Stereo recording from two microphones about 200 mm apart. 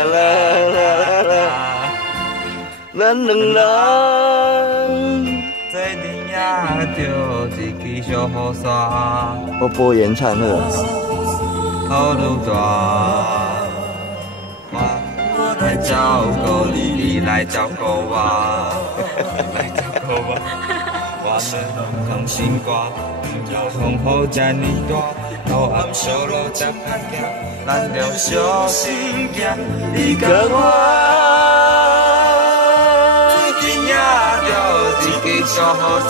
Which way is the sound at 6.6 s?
5° right (ahead or behind).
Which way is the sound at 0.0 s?
30° left (ahead or behind).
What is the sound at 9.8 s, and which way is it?
Speech, 20° left (ahead or behind).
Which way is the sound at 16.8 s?
Centre (ahead or behind).